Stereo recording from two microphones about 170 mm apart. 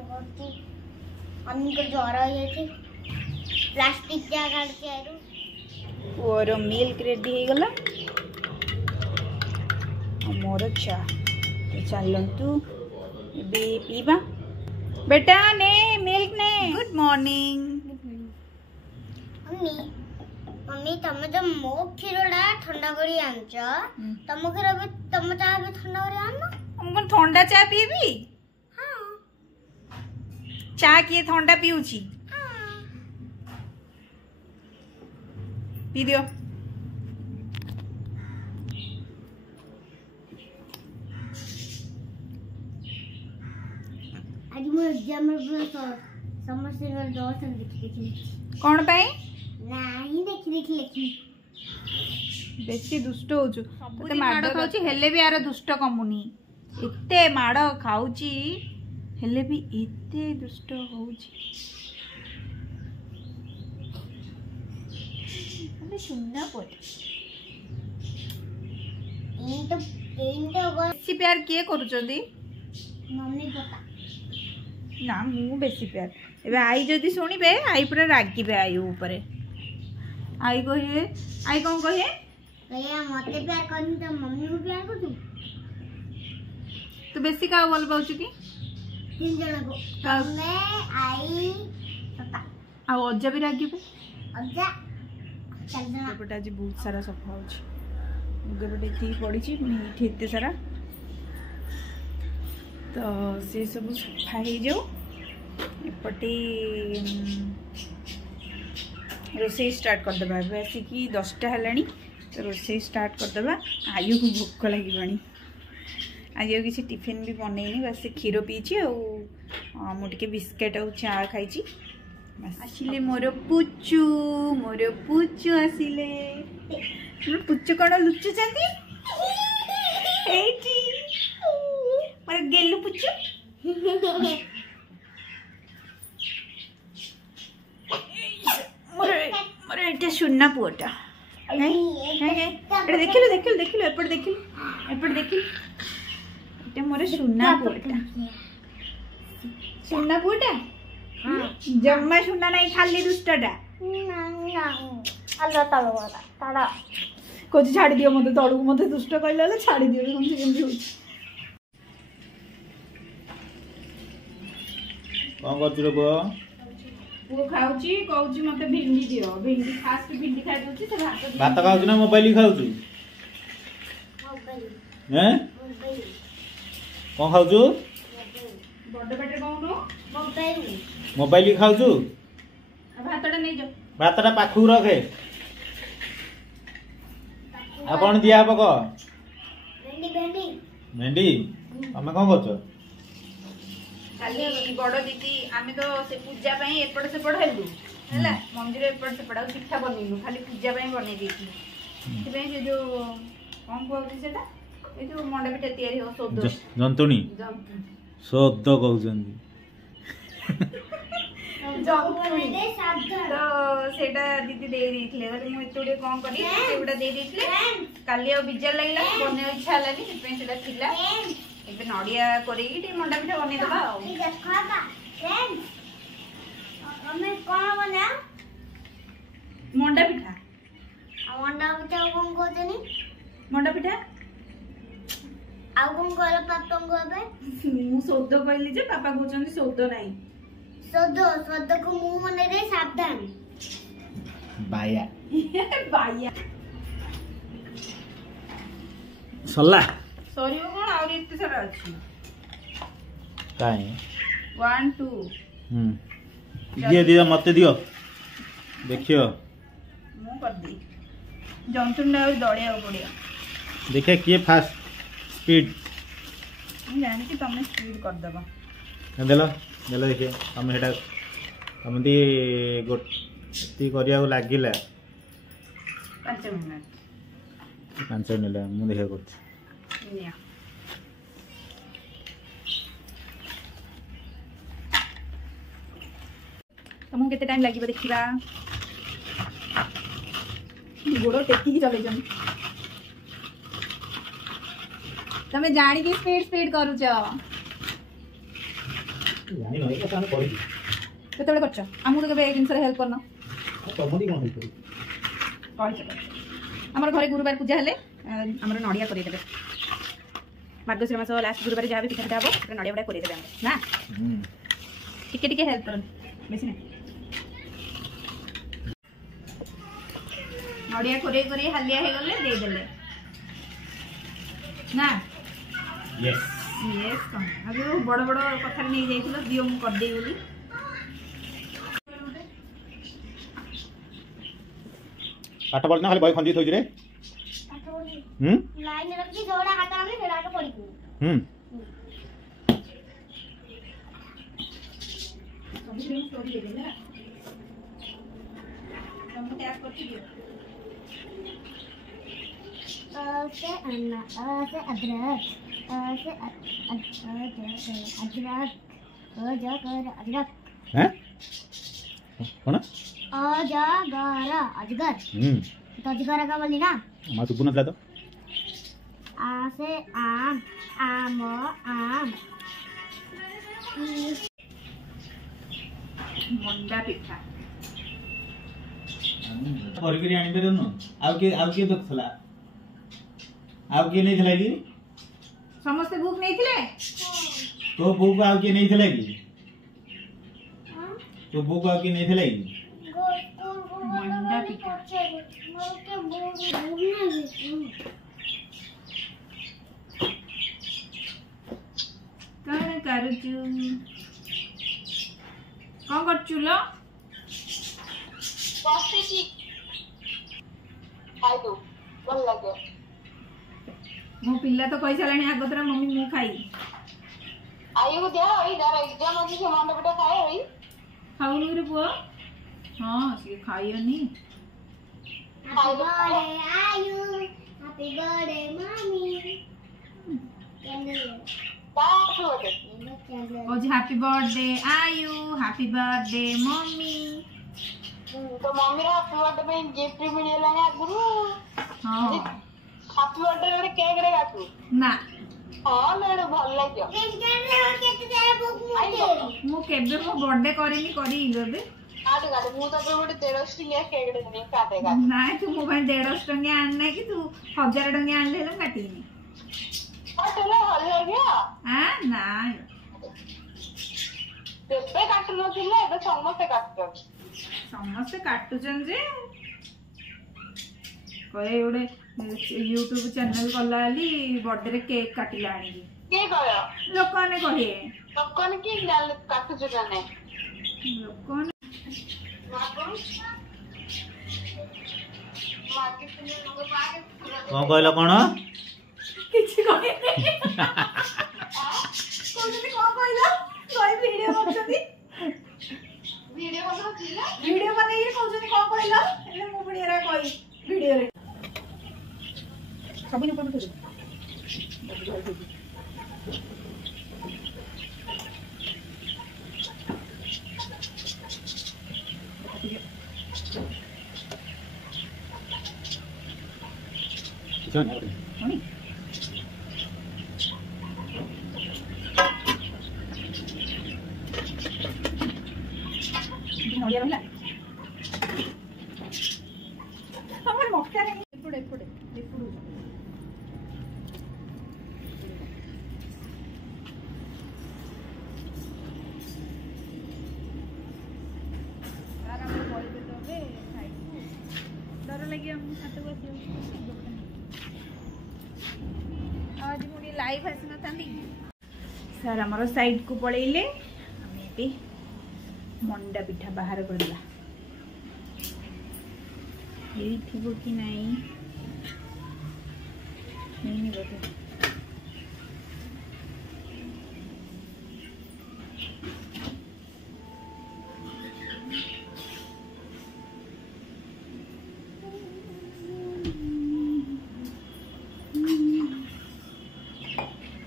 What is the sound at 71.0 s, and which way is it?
A woman's voice, 5° left (ahead or behind).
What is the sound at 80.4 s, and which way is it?
A woman's voice, 10° left (ahead or behind).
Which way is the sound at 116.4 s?
5° right (ahead or behind).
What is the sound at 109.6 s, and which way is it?
A woman's voice, 10° right (ahead or behind).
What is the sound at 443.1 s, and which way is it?
A woman's voice, 30° left (ahead or behind).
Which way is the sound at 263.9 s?
10° left (ahead or behind).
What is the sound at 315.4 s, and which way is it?
A woman's voice, 10° left (ahead or behind).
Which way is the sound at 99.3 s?
30° left (ahead or behind).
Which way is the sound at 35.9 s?
10° left (ahead or behind).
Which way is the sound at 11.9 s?
5° left (ahead or behind).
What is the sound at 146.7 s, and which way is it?
A woman's voice, centre (ahead or behind).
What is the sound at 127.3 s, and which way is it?
Speech, 15° left (ahead or behind).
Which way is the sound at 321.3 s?
5° right (ahead or behind).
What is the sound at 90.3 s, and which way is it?
A child's voice, 15° right (ahead or behind).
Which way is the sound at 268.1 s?
10° right (ahead or behind).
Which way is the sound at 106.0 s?
Centre (ahead or behind).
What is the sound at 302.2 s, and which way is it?
A woman's voice, 10° left (ahead or behind).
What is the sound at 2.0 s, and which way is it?
Speech, 10° right (ahead or behind).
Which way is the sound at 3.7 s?
Centre (ahead or behind).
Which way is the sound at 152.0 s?
5° left (ahead or behind).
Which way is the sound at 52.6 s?
Centre (ahead or behind).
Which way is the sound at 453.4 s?
35° left (ahead or behind).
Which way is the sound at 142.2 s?
Centre (ahead or behind).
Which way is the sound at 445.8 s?
30° left (ahead or behind).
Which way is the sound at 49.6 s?
15° right (ahead or behind).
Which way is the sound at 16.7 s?
10° left (ahead or behind).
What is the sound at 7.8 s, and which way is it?
Dishes, 25° left (ahead or behind).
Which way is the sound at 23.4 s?
25° right (ahead or behind).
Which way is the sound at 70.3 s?
30° right (ahead or behind).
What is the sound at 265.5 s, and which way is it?
A man's voice, centre (ahead or behind).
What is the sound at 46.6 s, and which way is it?
A woman's voice, 15° right (ahead or behind).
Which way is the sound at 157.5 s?
Centre (ahead or behind).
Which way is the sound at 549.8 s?
10° left (ahead or behind).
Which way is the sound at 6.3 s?
Centre (ahead or behind).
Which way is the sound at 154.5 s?
10° right (ahead or behind).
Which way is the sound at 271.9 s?
15° left (ahead or behind).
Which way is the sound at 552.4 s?
Centre (ahead or behind).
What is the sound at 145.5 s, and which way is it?
Music, 10° right (ahead or behind).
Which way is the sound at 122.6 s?
5° right (ahead or behind).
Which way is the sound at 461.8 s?
10° right (ahead or behind).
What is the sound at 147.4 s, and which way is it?
A child's voice, 10° right (ahead or behind).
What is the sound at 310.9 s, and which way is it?
Speech, centre (ahead or behind).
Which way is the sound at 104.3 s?
5° right (ahead or behind).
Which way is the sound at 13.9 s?
10° right (ahead or behind).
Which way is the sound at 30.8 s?
10° left (ahead or behind).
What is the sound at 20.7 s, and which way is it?
A child's voice, 30° right (ahead or behind).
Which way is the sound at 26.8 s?
10° left (ahead or behind).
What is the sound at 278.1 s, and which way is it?
Speech, 10° left (ahead or behind).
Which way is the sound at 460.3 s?
35° left (ahead or behind).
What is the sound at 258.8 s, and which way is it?
Speech, 10° left (ahead or behind).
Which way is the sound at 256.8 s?
Centre (ahead or behind).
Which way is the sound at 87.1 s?
5° left (ahead or behind).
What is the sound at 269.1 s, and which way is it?
Speech, 15° left (ahead or behind).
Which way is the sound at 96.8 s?
15° left (ahead or behind).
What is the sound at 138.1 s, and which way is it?
Dog, 10° left (ahead or behind).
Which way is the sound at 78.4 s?
10° left (ahead or behind).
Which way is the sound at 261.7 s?
5° right (ahead or behind).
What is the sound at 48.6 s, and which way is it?
A woman's voice, 10° left (ahead or behind).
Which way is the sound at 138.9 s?
5° left (ahead or behind).